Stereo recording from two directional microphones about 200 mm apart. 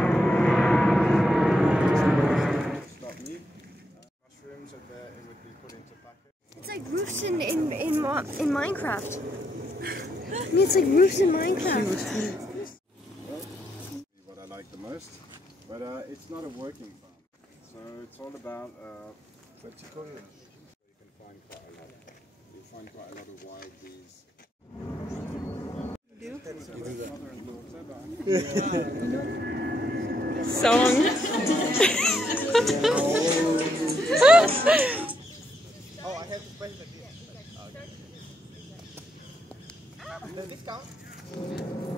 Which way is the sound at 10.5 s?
55° left (ahead or behind).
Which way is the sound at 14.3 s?
15° right (ahead or behind).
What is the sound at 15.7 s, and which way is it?
Speech, 20° right (ahead or behind).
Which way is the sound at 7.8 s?
10° right (ahead or behind).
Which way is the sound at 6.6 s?
45° right (ahead or behind).